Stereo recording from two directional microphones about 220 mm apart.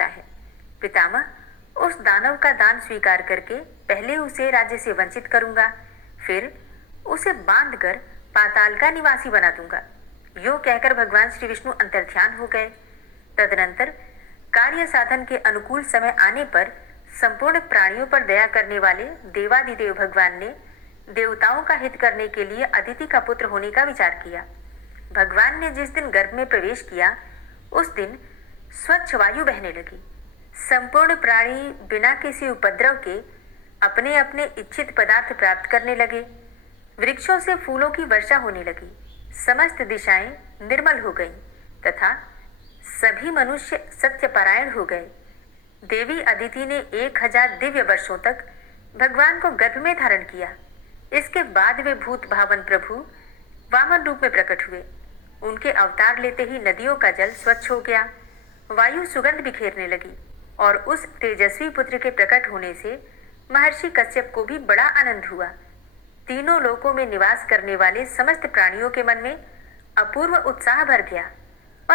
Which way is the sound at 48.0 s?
45° left (ahead or behind).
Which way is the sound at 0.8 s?
40° left (ahead or behind).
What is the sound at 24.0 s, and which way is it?
A woman's voice, 45° left (ahead or behind).